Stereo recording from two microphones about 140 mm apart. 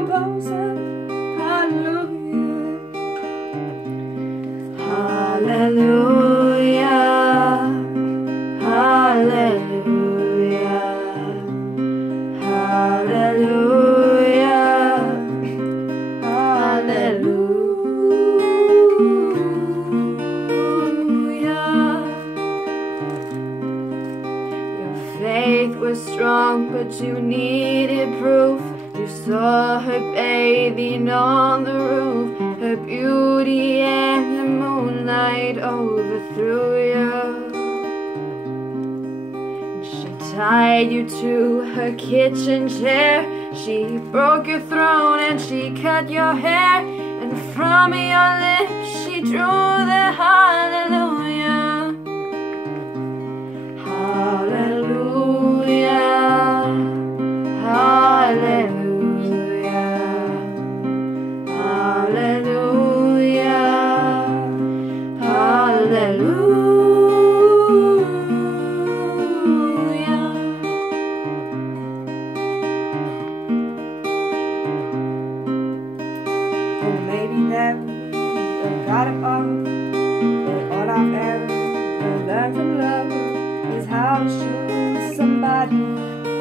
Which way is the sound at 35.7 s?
10° right (ahead or behind).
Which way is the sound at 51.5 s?
Centre (ahead or behind).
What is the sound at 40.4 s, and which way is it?
Music, 5° right (ahead or behind).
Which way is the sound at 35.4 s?
5° left (ahead or behind).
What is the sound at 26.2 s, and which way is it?
Music, 10° right (ahead or behind).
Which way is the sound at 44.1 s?
10° right (ahead or behind).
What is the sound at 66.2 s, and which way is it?
Music, 10° right (ahead or behind).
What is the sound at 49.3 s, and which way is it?
Music, centre (ahead or behind).